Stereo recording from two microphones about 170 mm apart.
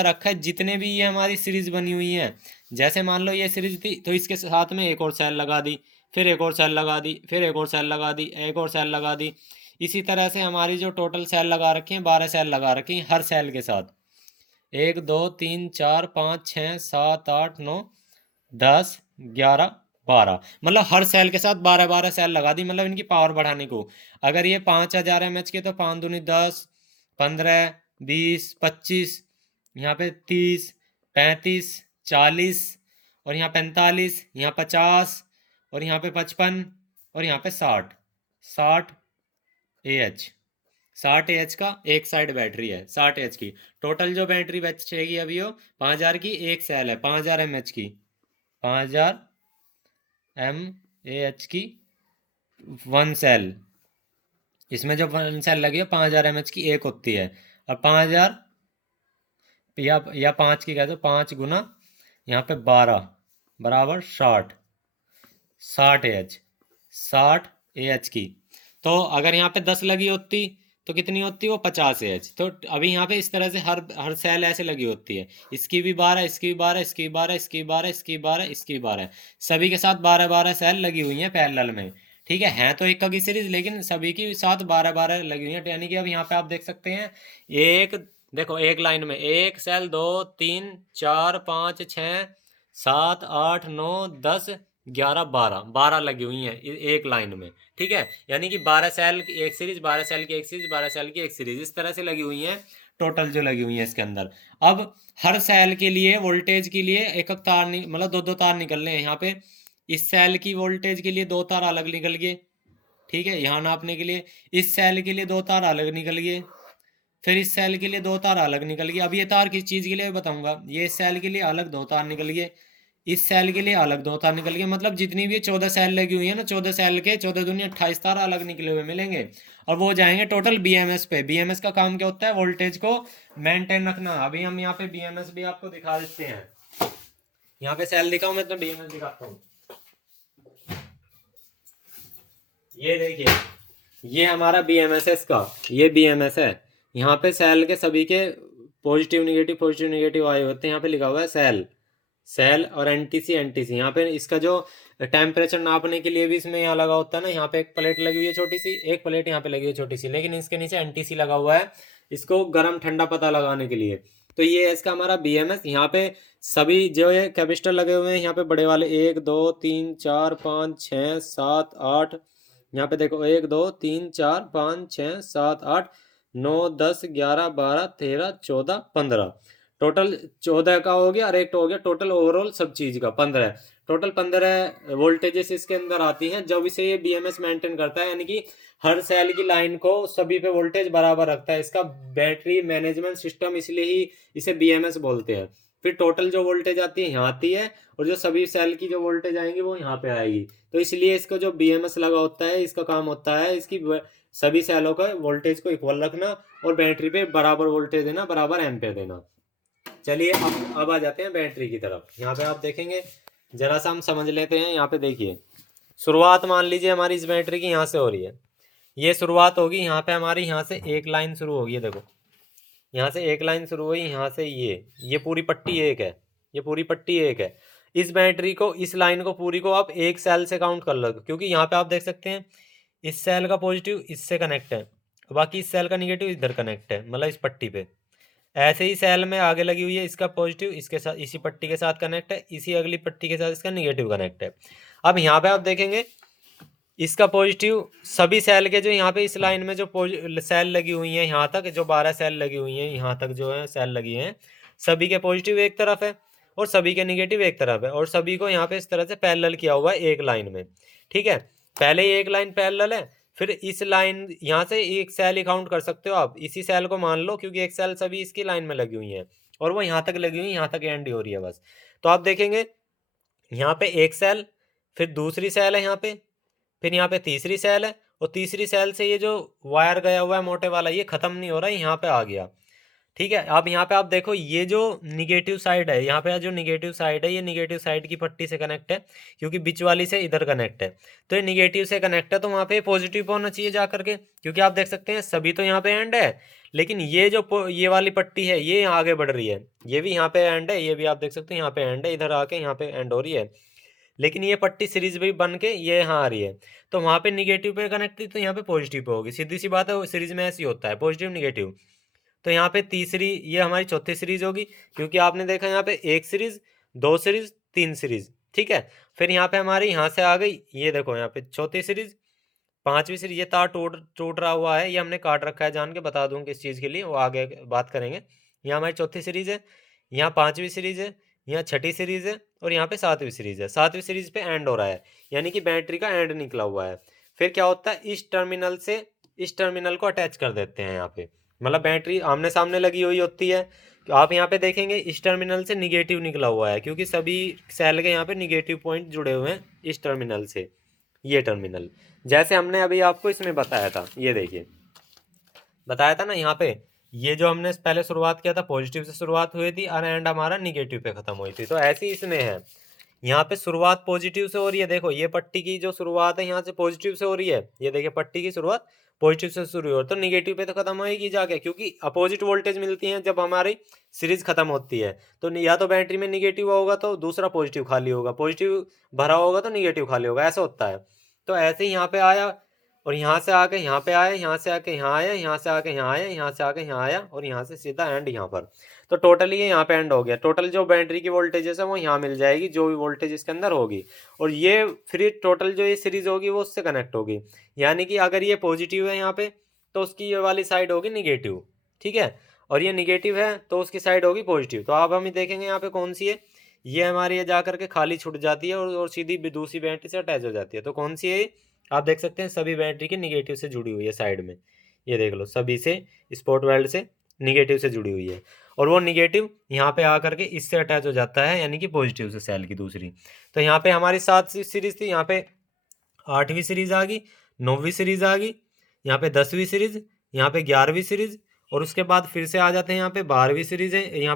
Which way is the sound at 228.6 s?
5° right (ahead or behind).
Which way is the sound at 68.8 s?
60° right (ahead or behind).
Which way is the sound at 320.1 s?
Centre (ahead or behind).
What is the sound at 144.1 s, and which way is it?
Speech, 40° left (ahead or behind).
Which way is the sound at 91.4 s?
35° right (ahead or behind).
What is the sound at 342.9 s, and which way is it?
Speech, centre (ahead or behind).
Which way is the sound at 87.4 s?
50° right (ahead or behind).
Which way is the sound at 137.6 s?
70° right (ahead or behind).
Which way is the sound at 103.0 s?
75° right (ahead or behind).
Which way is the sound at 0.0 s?
65° right (ahead or behind).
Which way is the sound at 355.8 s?
Centre (ahead or behind).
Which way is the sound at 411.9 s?
5° left (ahead or behind).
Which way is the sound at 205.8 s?
50° left (ahead or behind).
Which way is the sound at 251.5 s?
Centre (ahead or behind).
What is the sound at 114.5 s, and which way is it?
Speech, 70° right (ahead or behind).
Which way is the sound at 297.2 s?
Centre (ahead or behind).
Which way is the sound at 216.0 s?
5° left (ahead or behind).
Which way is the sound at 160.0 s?
30° left (ahead or behind).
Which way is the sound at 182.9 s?
30° left (ahead or behind).